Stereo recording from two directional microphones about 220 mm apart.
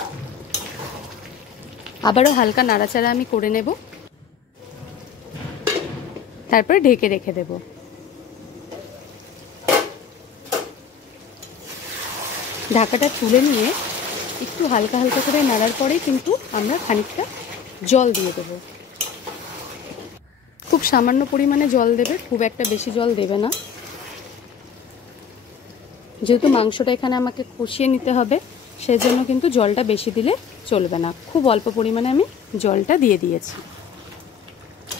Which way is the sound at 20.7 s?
40° left (ahead or behind).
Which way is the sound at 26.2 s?
25° left (ahead or behind).